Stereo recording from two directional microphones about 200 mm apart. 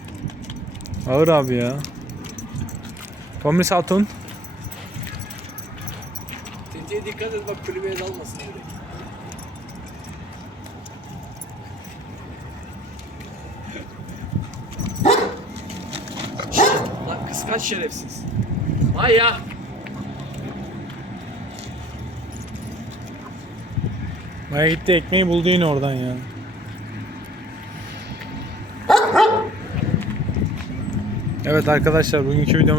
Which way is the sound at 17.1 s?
45° right (ahead or behind).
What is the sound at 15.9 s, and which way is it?
Vehicle, 30° right (ahead or behind).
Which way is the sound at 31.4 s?
15° right (ahead or behind).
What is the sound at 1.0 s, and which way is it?
Speech, 15° right (ahead or behind).